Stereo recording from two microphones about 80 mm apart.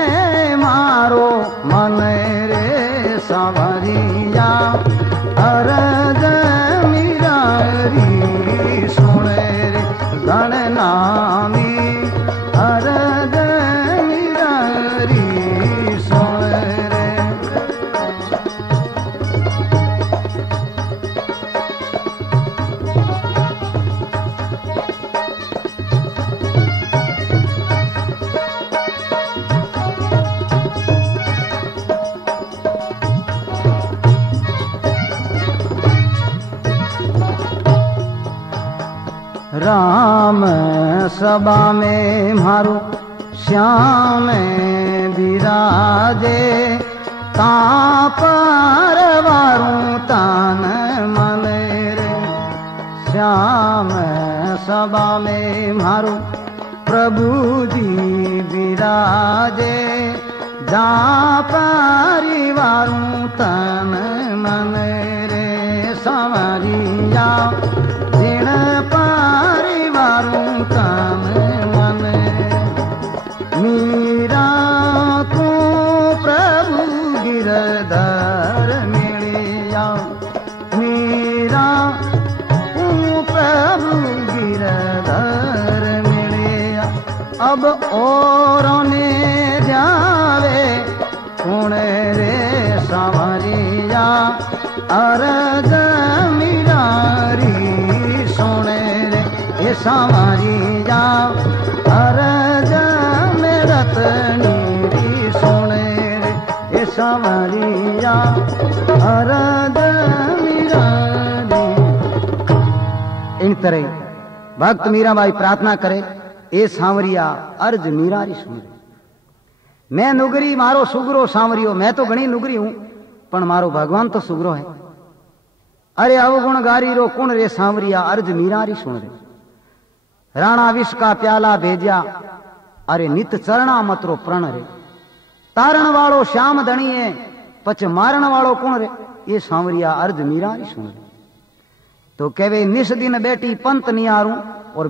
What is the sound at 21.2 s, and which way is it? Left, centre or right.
Music, left.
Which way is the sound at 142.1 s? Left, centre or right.
Left.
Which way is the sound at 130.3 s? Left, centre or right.
Left.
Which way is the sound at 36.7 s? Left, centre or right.
Left.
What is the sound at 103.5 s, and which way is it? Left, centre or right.
Music, left.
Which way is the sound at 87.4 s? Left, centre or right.
Left.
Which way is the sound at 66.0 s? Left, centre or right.
Left.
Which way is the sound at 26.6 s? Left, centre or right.
Left.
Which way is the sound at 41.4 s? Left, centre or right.
Left.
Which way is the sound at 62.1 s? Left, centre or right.
Left.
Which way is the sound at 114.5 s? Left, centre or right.
Left.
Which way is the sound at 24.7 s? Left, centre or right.
Left.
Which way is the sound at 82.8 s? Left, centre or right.
Left.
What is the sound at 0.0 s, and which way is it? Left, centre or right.
Music, left.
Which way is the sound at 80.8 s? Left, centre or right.
Left.